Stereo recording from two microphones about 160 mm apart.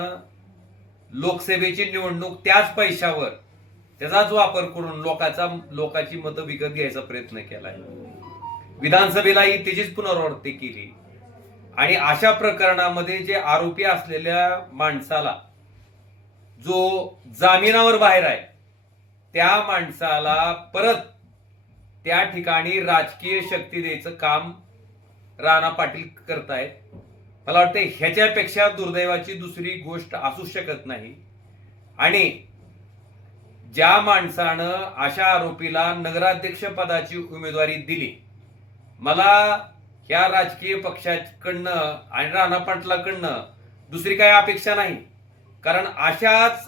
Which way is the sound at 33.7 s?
15° right (ahead or behind).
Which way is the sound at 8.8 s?
20° right (ahead or behind).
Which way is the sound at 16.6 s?
15° right (ahead or behind).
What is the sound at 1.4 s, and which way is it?
A man's voice, 20° right (ahead or behind).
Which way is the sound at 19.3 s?
15° right (ahead or behind).